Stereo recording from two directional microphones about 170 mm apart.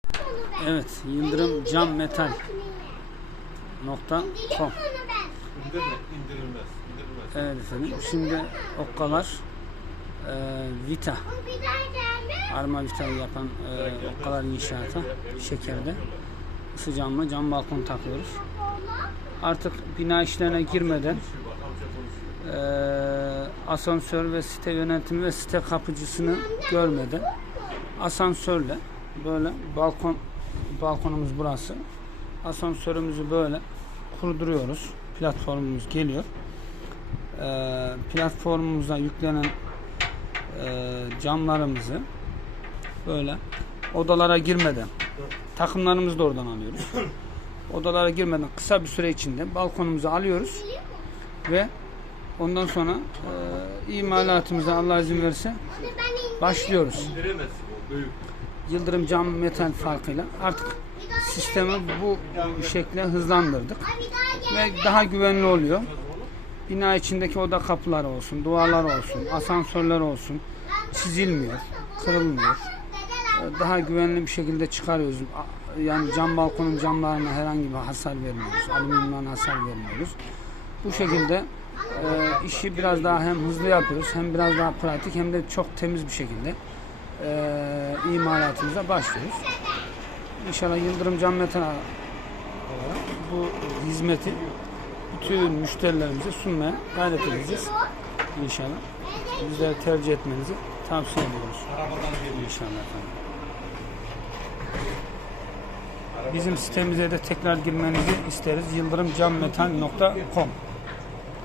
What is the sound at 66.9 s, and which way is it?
Speech, 15° left (ahead or behind).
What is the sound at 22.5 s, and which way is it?
A child's voice, 20° left (ahead or behind).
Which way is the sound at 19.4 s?
20° left (ahead or behind).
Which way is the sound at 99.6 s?
15° left (ahead or behind).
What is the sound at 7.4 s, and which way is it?
Speech, 15° left (ahead or behind).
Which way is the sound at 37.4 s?
15° left (ahead or behind).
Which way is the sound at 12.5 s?
15° left (ahead or behind).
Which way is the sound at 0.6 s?
20° left (ahead or behind).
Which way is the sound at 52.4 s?
20° left (ahead or behind).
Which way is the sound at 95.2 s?
15° left (ahead or behind).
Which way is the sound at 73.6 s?
15° left (ahead or behind).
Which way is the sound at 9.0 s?
15° left (ahead or behind).